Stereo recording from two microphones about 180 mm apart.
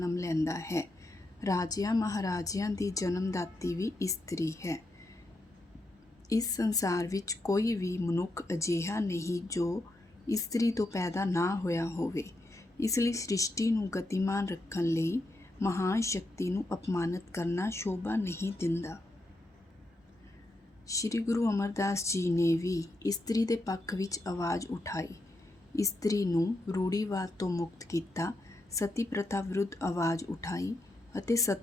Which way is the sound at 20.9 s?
20° left (ahead or behind).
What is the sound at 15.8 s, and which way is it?
A woman's voice, 15° left (ahead or behind).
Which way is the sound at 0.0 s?
15° left (ahead or behind).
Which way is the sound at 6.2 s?
20° left (ahead or behind).